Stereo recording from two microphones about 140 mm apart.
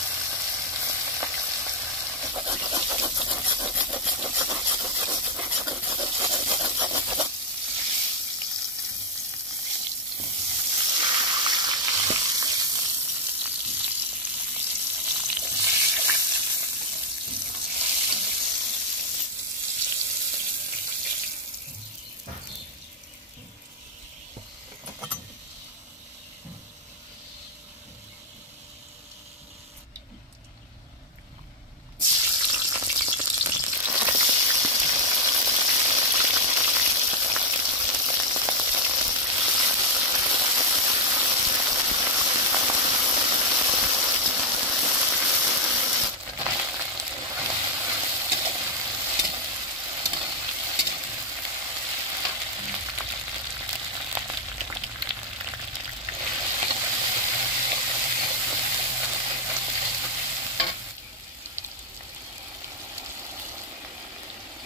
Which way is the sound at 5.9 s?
25° right (ahead or behind).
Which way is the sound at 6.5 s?
35° right (ahead or behind).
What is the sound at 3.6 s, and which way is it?
Wood, 10° right (ahead or behind).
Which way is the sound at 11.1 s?
35° right (ahead or behind).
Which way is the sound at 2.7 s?
25° right (ahead or behind).